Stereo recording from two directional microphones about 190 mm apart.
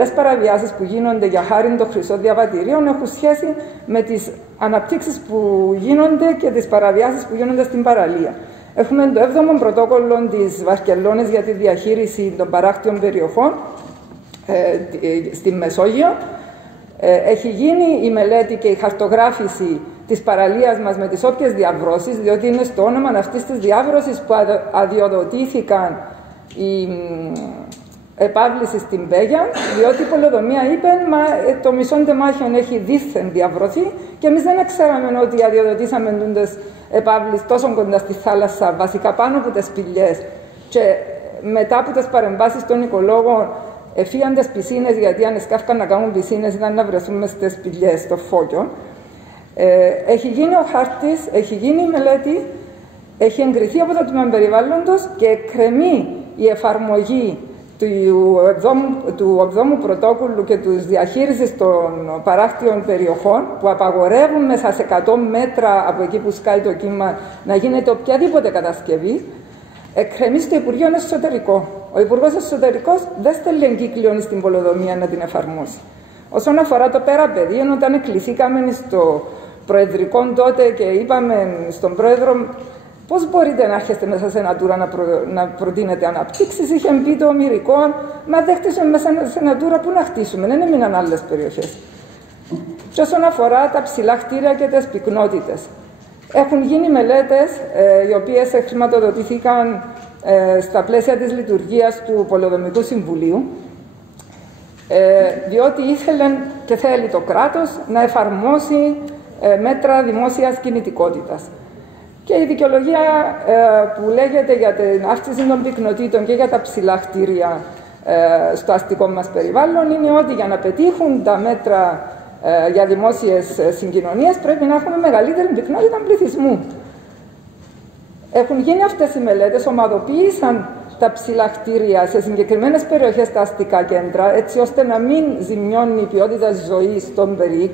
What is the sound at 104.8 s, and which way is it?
A woman's voice, 20° right (ahead or behind).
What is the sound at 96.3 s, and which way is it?
A woman's voice, 20° right (ahead or behind).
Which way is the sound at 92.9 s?
20° right (ahead or behind).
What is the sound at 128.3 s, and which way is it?
A woman's voice, 20° right (ahead or behind).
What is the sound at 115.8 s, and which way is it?
A woman's voice, 20° right (ahead or behind).